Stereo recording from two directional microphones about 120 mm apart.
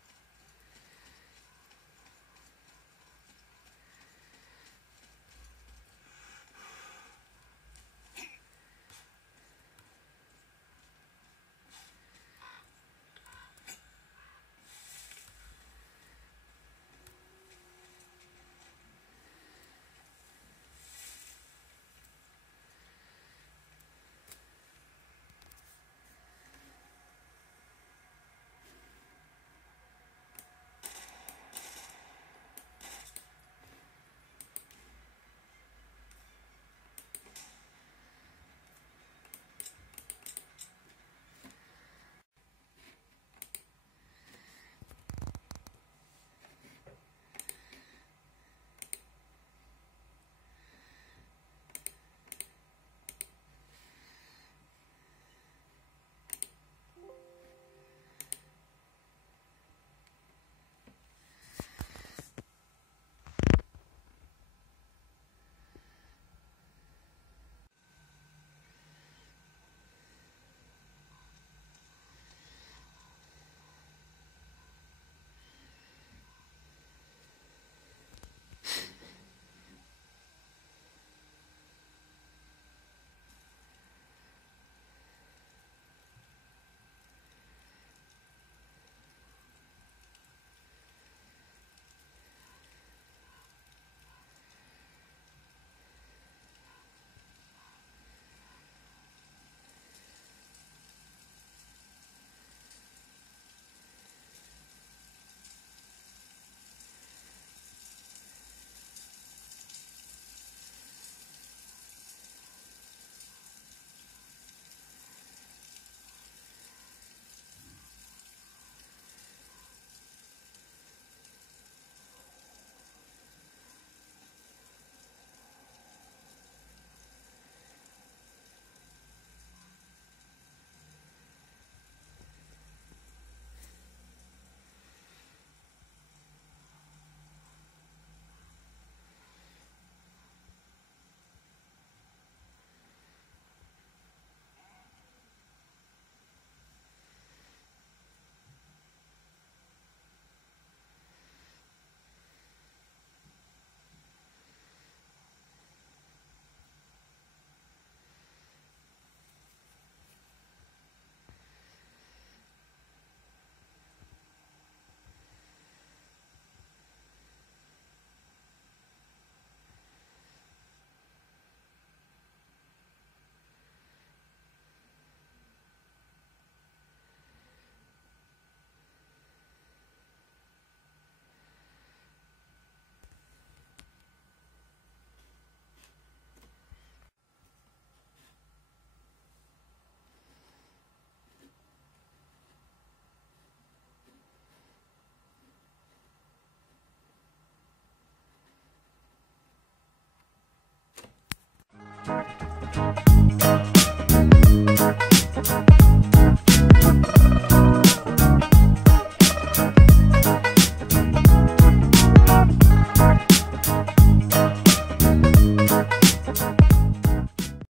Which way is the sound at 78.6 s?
25° right (ahead or behind).